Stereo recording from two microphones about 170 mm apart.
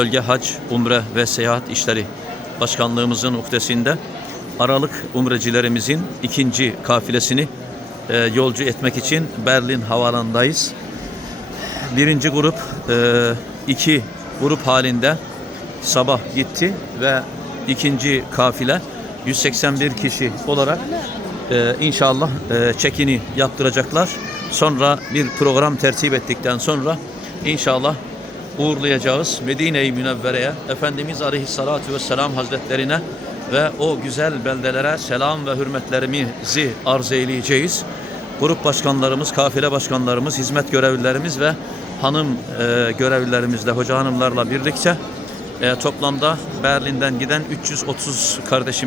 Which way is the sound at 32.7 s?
5° left (ahead or behind).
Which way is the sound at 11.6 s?
20° right (ahead or behind).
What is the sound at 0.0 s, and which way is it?
Speech, 10° right (ahead or behind).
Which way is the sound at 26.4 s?
10° right (ahead or behind).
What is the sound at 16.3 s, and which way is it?
Speech, 15° right (ahead or behind).